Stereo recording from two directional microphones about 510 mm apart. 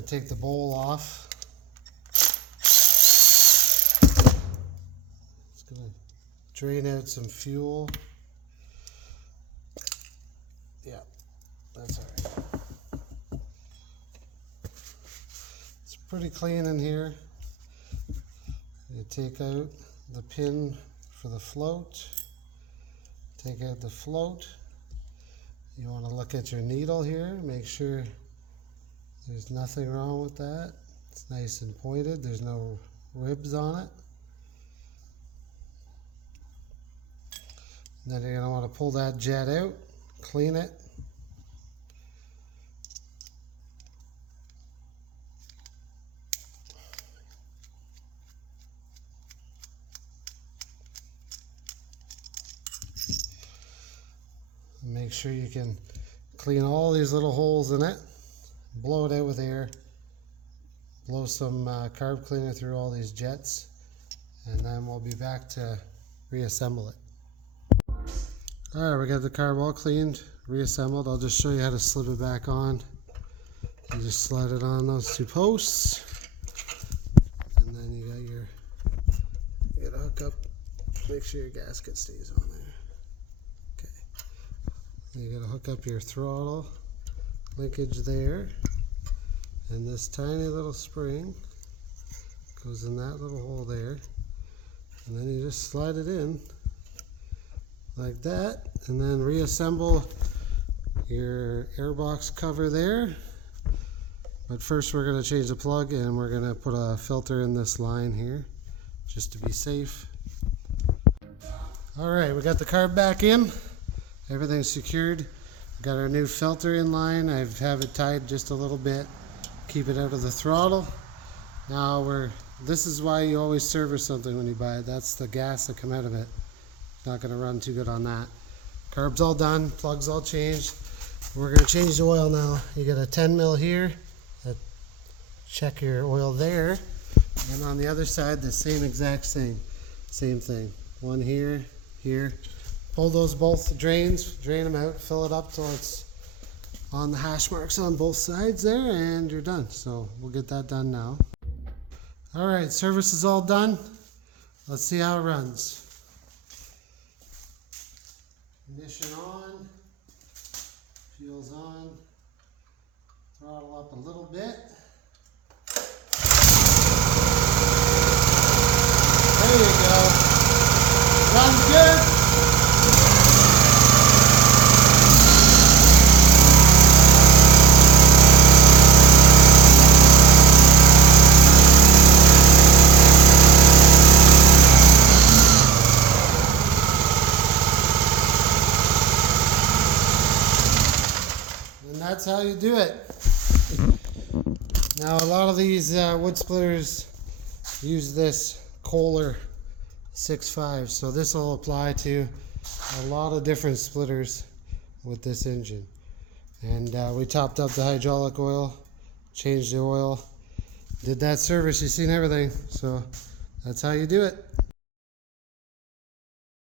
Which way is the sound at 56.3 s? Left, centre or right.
Right.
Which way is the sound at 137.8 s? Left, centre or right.
Right.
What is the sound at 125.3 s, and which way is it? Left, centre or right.
Speech, centre.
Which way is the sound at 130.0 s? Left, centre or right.
Centre.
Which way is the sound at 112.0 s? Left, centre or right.
Centre.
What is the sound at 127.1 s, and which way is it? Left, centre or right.
Speech, right.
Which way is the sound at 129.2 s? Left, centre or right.
Centre.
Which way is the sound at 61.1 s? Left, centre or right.
Right.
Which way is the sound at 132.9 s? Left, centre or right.
Centre.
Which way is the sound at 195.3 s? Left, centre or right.
Right.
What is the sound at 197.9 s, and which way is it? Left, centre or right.
Speech, centre.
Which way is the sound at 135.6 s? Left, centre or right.
Centre.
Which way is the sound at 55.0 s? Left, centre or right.
Right.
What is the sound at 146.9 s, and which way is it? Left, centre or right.
Speech, centre.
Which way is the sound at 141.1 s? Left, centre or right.
Centre.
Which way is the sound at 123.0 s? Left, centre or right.
Centre.